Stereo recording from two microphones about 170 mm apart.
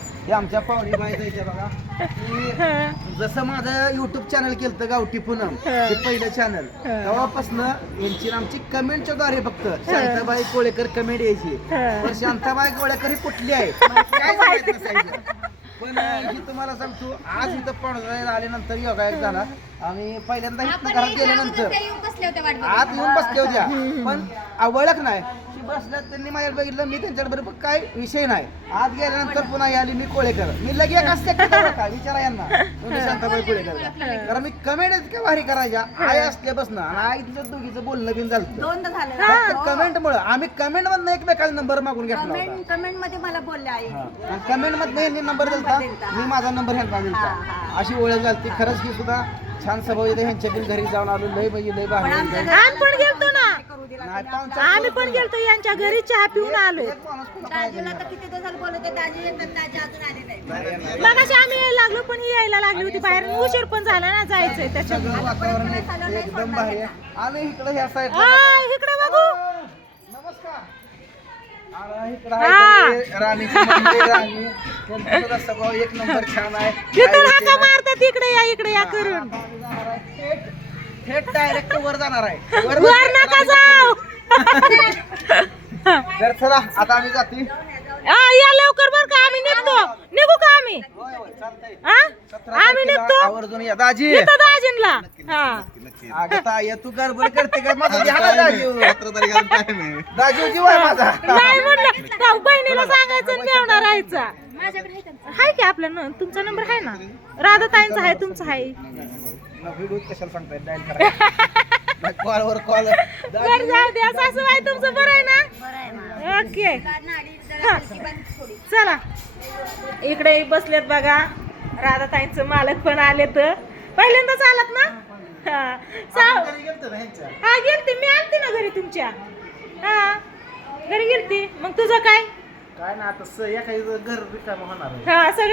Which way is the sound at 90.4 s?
15° right (ahead or behind).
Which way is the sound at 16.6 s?
15° right (ahead or behind).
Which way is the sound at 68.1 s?
30° right (ahead or behind).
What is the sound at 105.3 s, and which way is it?
Speech, 15° right (ahead or behind).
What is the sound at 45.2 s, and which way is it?
A woman's voice, 20° right (ahead or behind).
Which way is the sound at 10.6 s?
10° right (ahead or behind).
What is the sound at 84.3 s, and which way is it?
A woman's voice, 5° right (ahead or behind).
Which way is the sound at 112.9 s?
10° right (ahead or behind).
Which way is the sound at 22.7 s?
20° right (ahead or behind).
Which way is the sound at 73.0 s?
5° left (ahead or behind).